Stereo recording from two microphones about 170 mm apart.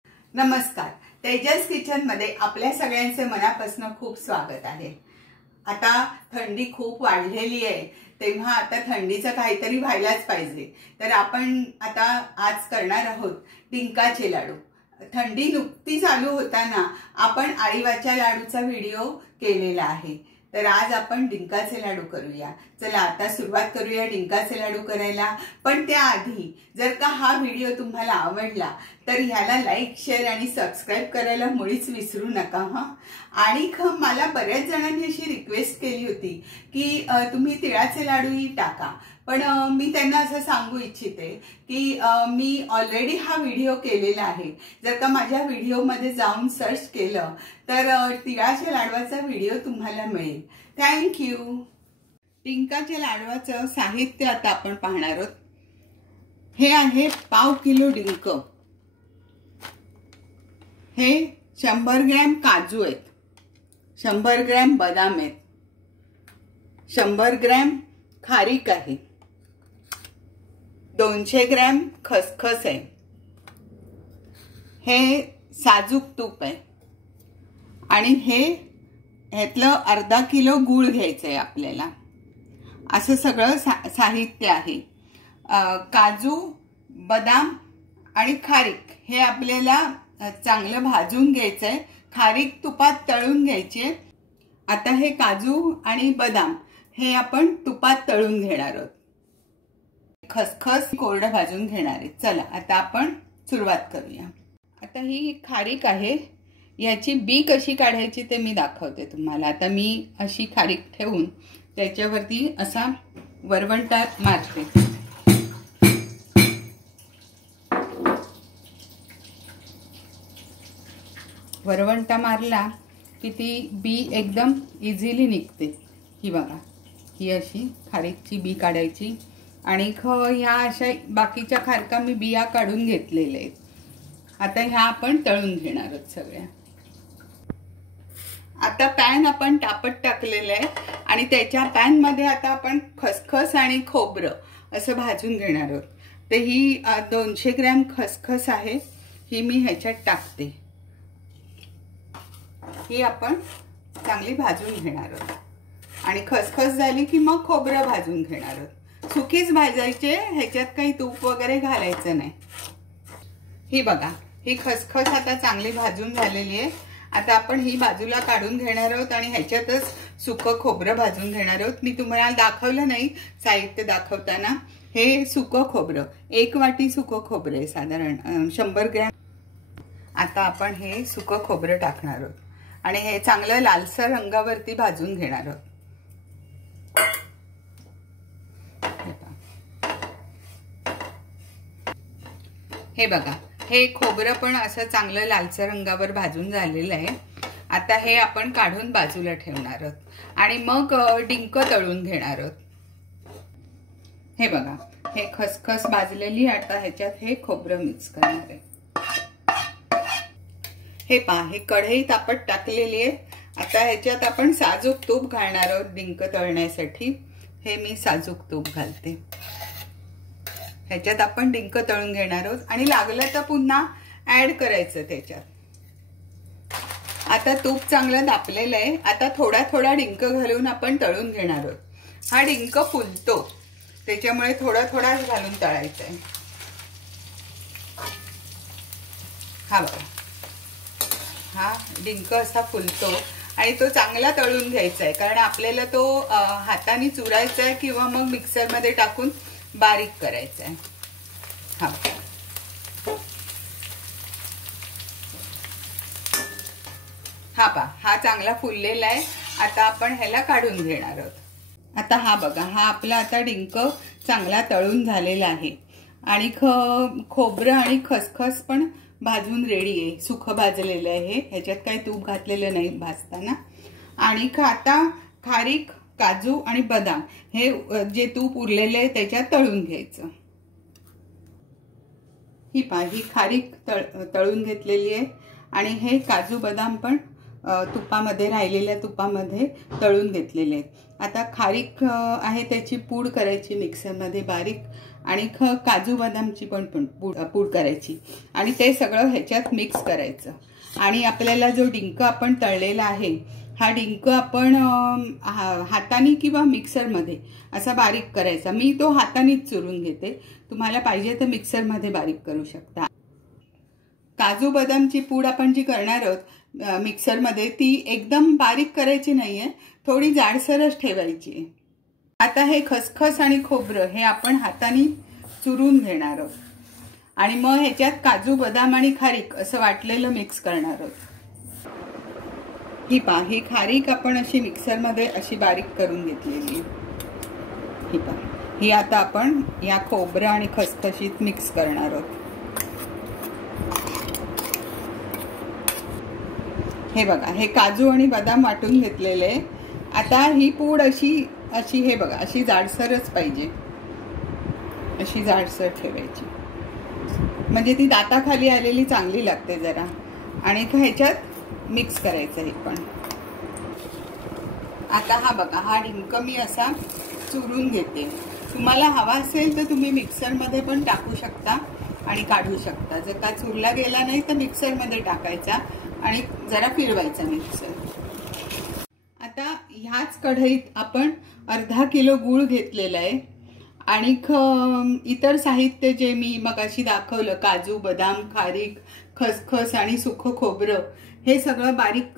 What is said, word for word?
नमस्कार, तेजस किचन मध्ये आपल्या सगळ्यांचे मनापासून खूप स्वागत आहे। आता थंडी खूप वाढलेली आहे, तेव्हा आता थंडीचं काहीतरी व्हायलाच पाहिजे। तर आपण आता आज करणार आहोत डिंकाचे लाडू। थंडी नुकती चालू होताना आपण आळीवाच्या लाडूचा व्हिडिओ केलेला आहे, तर आज आपण डिंकाचे लाडू करूया। चला आता सुरुवात करूया डिंकाचे लाडू करायला। पण त्याआधी जर का हा व्हिडिओ तुम्हाला आवडला तर ह्याला लाईक, शेअर आणि सबस्क्राइब करायला मुळीच विसरू नका हा। आणि मला बऱ्याच जणांनी अशी रिक्वेस्ट केली होती की तुम्ही तिळाचे लाडूही टाका, पण मी त्यांना असं सांगू इच्छिते की मी ऑलरेडी हा व्हिडिओ केलेला आहे। जर का माझ्या व्हिडिओमध्ये जाऊन सर्च केलं तर तिळाच्या लाडवाचा व्हिडिओ तुम्हाला मिळेल। थँक्यू। डिंकाच्या लाडवाचं साहित्य आता आपण पाहणार आहोत। हे आहे पाव किलो डिंक, हे शंभर ग्रॅम काजू आहेत, शंभर ग्रॅम बदाम आहेत, शंभर ग्रॅम खारीक आहे, दोनशे ग्रॅम खसखस आहे, हे साजूक तूप आहे आणि हे ह्यातलं अर्धा किलो गूळ घ्यायचं आहे आपल्याला। असं सगळं सा साहित्य आहे। काजू, बदाम आणि खारीक हे आपल्याला चांगलं भाजून घ्यायचं आहे, खारीक तुपात तळून घ्यायचे। आता हे काजू आणि बदाम हे आपण तुपात तळून घेणार आहोत, खसखस कोरडं भाजून घेणार आहे। चला आता आपण सुरुवात करूया। आता ही खारीक आहे, याची बी कशी काढायची ते मी दाखवते तुम्हाला। आता मी अशी खारीक ठेवून त्याच्यावरती असा वरवंटा मारते। वरवंटा मारला की ती बी एकदम इझिली निघते। ही बघा, ही अशी खारीकची बी काढायची आणि ह्या अशा बाकीच्या खारका मी बिया काढून घेतलेल्या आहेत। आता ह्या आपण तळून घेणार आहोत सगळ्या। आता पॅन आपण तापत टाकलेलं आहे आणि त्याच्या पॅन मध्ये आता आपण खसखस आणि खोबरं असं भाजून घेणार आहोत। तर ही दोनशे ग्रॅम खसखस आहे, ही मी ह्याच्यात टाकते। ही आपण चांगली भाजून घेणार आहोत आणि खसखस झाली की मग खोबरं भाजून घेणार आहोत। सुकीच भाजायचे, ह्याच्यात काही तूप वगैरे घालायचं नाही। ही बघा, ही खसखस आता चांगली भाजून झालेली आहे। आता आपण ही बाजूला काढून घेणार आहोत आणि ह्याच्यातच सुकं खोबरं भाजून घेणार आहोत। मी तुम्हाला दाखवलं नाही साहित्य दाखवताना। हे सुकं खोबरं, एक वाटी सुकं खोबरं आहे साधारण शंभर ग्रॅम। आता आपण हे सुकं खोबरं टाकणार आहोत आणि हे चांगलं लालसर रंगावरती भाजून घेणार आहोत। हे बघा, हे खोबरं पण असं चांगलं लालसर रंगावर भाजून झालेलं आहे। आता हे आपण काढून बाजूला ठेवणार आहोत आणि मग डिंक तळून घेणार आहोत। हे बघा, हे खसखस भाजलेली, आता ह्याच्यात हे खोबरं मिक्स करणार आहे. हे पहा, हे कढईत आपण टाकलेली आहे. आता ह्याच्यात आपण साजूक तूप घालणार आहोत डिंक तळण्यासाठी. हे मी साजूक तूप घालते. ह्याच्यात आपण डिंक तळून घेणार आहोत आणि लागलं तर पुन्हा ऍड करायचं त्याच्यात. आता तूप चांगलं तापलेलं आहे. आता थोडा थोडा डिंक घालून आपण तळून घेणार आहोत. हा डिंक फुलतो, त्याच्यामुळे थोडा थोडाच घालून तळायचा आहे. हा बघा, हा डिंक असा फुलतो आणि तो चांगला तळून घ्यायचा आहे, कारण आपल्याला तो हाताने चुरायचा आहे किंवा मग मिक्सरमध्ये टाकून बारीक करायचा आहे. हा हा पहा, हा चांगला फुललेला आहे. आता आपण ह्याला काढून घेणार आहोत. आता हा बघा, हा आपला आता डिंक चांगला तळून झालेला आहे आणि ख खोबरं आणि खसखस पण भाजून रेडी आहे, सुखं भाजलेलं आहे. ह्याच्यात काही तूप घातलेलं नाही भाजताना. आणि आता खारीक, काजू आणि बदाम हे जे तूप उरलेले आहे त्याच्यात तळून घ्यायचं. ही पहा, ही खारीक तळ तळून घेतलेली आहे आणि हे काजू बदाम पण तुपामध्ये, राहिलेल्या तुपामध्ये तळून घेतलेले आहेत. आता खारीक आहे त्याची पूड करायची मिक्सरमध्ये बारीक, आणि ख काजू बदामची पण पूड पूड करायची आणि ते सगळं ह्याच्यात मिक्स करायचं. आणि आपल्याला जो डिंक आपण तळलेला आहे, हा डिंक आपण हाताने किंवा मिक्सरमध्ये असा बारीक करायचा. मी तो हातानेच चुरून घेते, तुम्हाला पाहिजे तर मिक्सरमध्ये बारीक करू शकता. काजू बदामची पूड आपण जी करणार आहोत मिक्सरमध्ये, ती एकदम बारीक करायची नाहीये, थोडी जाडसरच ठेवायची. आता हे खसखस आणि खोबरं हे आपण हाताने चुरून घेणार आहोत आणि मग ह्याच्यात काजू बदाम आणि खारीक असं वाटलेलं मिक्स करणार आहोत. ही पहा, ही खारीक आपण अशी मिक्सरमध्ये अशी बारीक करून घेतलेली. ही पहा, ही आता आपण या खोबरं आणि खसखशीत मिक्स करणार आहोत. हे बघा, हे काजू आणि बदाम वाटून घेतलेले. आता ही पूड अशी अशी हे बघा, अशी जाडसरच पाहिजे, अशी जाडसर ठेवायची, म्हणजे ती दाताखाली आलेली चांगली लागते जरा. आणि ह्याच्यात मिक्स करायचं हे पण. आता हा बघा, हा डिंक मी असा चुरून घेते. तुम्हाला हवा असेल तर तुम्ही मिक्सरमध्ये पण टाकू शकता आणि काढू शकता. जर का चुरला गेला नाही तर मिक्सरमध्ये टाकायचा आणि जरा फिरवायचा मिक्सर. आता ह्याच कढईत आपण अर्धा किलो गूळ घेतलेला आहे आणि इतर साहित्य जे मी मगाशी दाखवलं, काजू बदाम, खारीक, खसखस आणि सुखं खोबरं, हे सगळं बारीक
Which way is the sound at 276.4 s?
55° left (ahead or behind).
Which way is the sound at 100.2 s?
50° left (ahead or behind).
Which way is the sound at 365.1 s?
55° left (ahead or behind).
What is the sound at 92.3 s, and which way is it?
A woman's voice, 50° left (ahead or behind).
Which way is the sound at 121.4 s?
50° left (ahead or behind).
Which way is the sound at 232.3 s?
60° left (ahead or behind).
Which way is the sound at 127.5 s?
55° left (ahead or behind).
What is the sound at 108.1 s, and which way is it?
A woman's voice, 40° left (ahead or behind).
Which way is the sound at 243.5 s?
60° left (ahead or behind).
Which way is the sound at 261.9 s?
50° left (ahead or behind).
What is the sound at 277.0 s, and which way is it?
Speech, 55° left (ahead or behind).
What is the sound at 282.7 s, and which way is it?
Speech, 45° left (ahead or behind).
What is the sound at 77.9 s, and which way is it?
A woman's voice, 45° left (ahead or behind).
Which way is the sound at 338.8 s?
45° left (ahead or behind).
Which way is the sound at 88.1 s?
55° left (ahead or behind).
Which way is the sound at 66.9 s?
45° left (ahead or behind).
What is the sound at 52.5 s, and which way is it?
A woman's voice, 60° left (ahead or behind).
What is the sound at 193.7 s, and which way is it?
A woman's voice, 55° left (ahead or behind).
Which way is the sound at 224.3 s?
55° left (ahead or behind).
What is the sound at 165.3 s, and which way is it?
A woman's voice, 65° left (ahead or behind).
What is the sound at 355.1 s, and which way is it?
A woman's voice, 45° left (ahead or behind).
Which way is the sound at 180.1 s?
55° left (ahead or behind).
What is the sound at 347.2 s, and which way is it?
A woman's voice, 45° left (ahead or behind).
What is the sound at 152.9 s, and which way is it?
Speech, 65° left (ahead or behind).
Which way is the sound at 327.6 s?
40° left (ahead or behind).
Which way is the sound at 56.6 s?
50° left (ahead or behind).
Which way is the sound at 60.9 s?
50° left (ahead or behind).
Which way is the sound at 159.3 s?
55° left (ahead or behind).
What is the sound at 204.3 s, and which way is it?
A woman's voice, 50° left (ahead or behind).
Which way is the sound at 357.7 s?
40° left (ahead or behind).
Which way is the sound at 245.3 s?
55° left (ahead or behind).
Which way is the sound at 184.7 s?
55° left (ahead or behind).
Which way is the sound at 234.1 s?
60° left (ahead or behind).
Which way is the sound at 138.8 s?
55° left (ahead or behind).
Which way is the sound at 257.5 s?
60° left (ahead or behind).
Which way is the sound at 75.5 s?
45° left (ahead or behind).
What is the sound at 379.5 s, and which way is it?
A woman's voice, 55° left (ahead or behind).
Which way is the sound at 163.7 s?
60° left (ahead or behind).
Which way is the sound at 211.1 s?
50° left (ahead or behind).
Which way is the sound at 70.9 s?
40° left (ahead or behind).